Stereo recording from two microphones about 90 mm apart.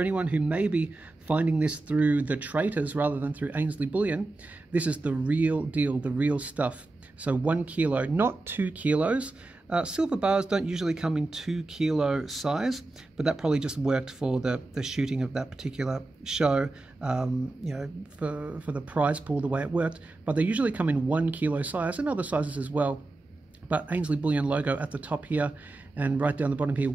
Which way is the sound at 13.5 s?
10° right (ahead or behind).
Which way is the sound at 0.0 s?
15° right (ahead or behind).